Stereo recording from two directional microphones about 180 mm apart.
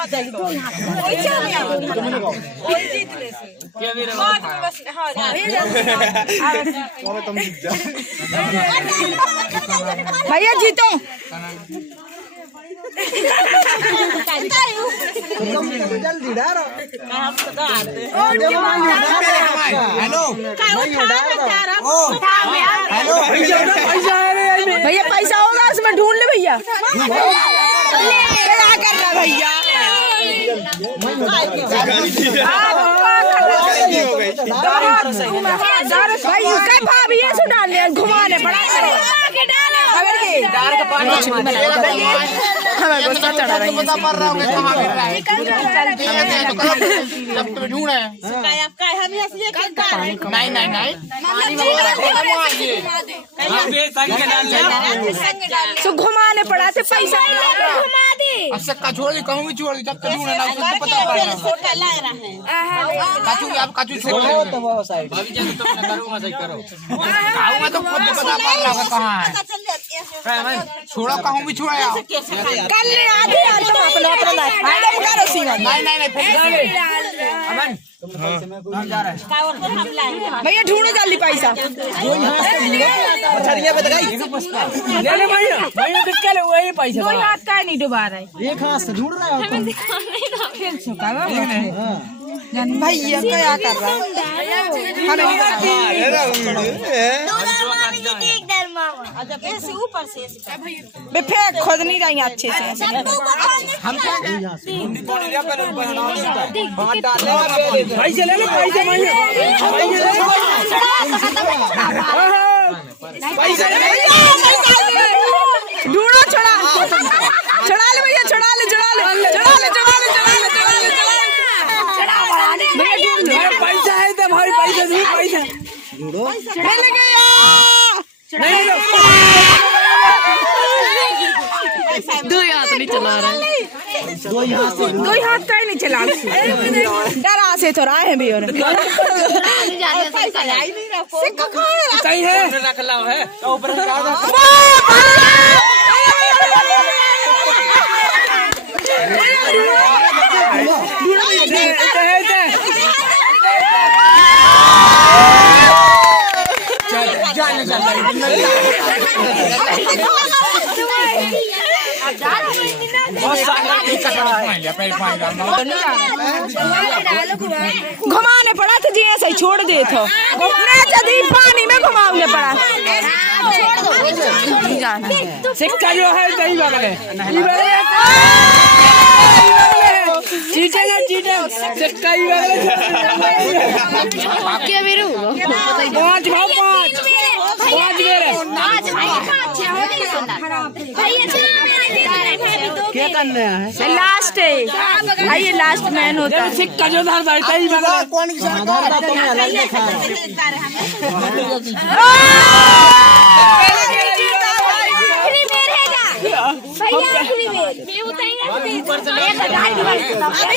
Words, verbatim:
भैया जीतो जल्दी डालो हेलो भैया पैसा होगा उसमें ढूंढ ले भैया क्या कर रहा भैया डाल लिया घुमाने पड़ा हमें गुस्सा चढ़ा रही है नहीं नहीं नहीं तो घुमाने पड़ा थे पैसा घुमा दे का छोड़ दी कहूँ छोड़ दी जब तक ढूंढे ना उसको पता पड़ रहा है काचू आप काचू छोड़ दो तो वो साइड भाभी जब तुम करो मत करो कहूँ मैं तो खुद पता पड़ रहा है कहाँ है छोड़ो कहूँ भी छोड़ा कल आधे यार तुम अपना अपना मैडम करो सीना नहीं नहीं नहीं अमन तुम जा रहा है भैया ढूंढो जल्दी पैसा मछलियां बच गई ले ले भैया भैया दिक्कत है वही पैसा दो हाथ का नहीं डुबा रहा है एक हाथ से ढूंढ रहा है हमें दिखाना ही ना खेल चुका है भैया क्या कर रहा है हमें नहीं अच्छा कैसे ऊपर से बे फेंक खोद नहीं रही अच्छे से हम पैसे ले ले पैसे पैसे ढूंढो चढ़ा चढ़ा ले भैया चढ़ा ले चढ़ा ले चढ़ा ले चढ़ा ले चढ़ा ले चढ़ा ले पैसा है तो भाई पैसा नहीं पैसा ढूंढो मिल गया नहीं दो हाथ नहीं चला रहा दो हाथ से दो हाथ का ही नहीं चला डरा से थोड़ा है भी और सही है रख लाओ है ऊपर घुमाने पड़ा था जी ऐसे छोड़ दे तो पानी में घुमाने पड़ा सिक्का जो है सही बगले चीटे ना चीटे सिक्का ही बगले क्या मेरू पाँच भाव पाँच पाँच मेरे क्या करना है लास्ट है ये लास्ट मैन होता है सिक्का जो धर देता ही बगले कौन धरता तुम्हें अलग देखा भैया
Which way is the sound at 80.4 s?
65° right (ahead or behind).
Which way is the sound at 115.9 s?
70° right (ahead or behind).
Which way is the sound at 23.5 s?
35° right (ahead or behind).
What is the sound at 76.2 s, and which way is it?
Speech, 60° right (ahead or behind).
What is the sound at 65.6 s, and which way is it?
Speech, 45° left (ahead or behind).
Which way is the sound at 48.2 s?
35° right (ahead or behind).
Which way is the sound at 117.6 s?
70° right (ahead or behind).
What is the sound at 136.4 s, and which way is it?
A woman's voice, 60° right (ahead or behind).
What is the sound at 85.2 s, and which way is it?
Speech, 55° right (ahead or behind).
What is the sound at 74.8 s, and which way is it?
Speech, 30° right (ahead or behind).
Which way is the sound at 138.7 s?
70° right (ahead or behind).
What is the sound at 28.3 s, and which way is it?
Speech, 55° right (ahead or behind).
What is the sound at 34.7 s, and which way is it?
Speech, 15° right (ahead or behind).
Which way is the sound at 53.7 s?
20° right (ahead or behind).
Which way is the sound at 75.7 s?
10° right (ahead or behind).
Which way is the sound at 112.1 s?
70° right (ahead or behind).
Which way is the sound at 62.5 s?
55° right (ahead or behind).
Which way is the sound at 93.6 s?
20° right (ahead or behind).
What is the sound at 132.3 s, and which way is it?
Speech, 55° left (ahead or behind).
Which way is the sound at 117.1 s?
55° left (ahead or behind).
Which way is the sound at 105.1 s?
45° right (ahead or behind).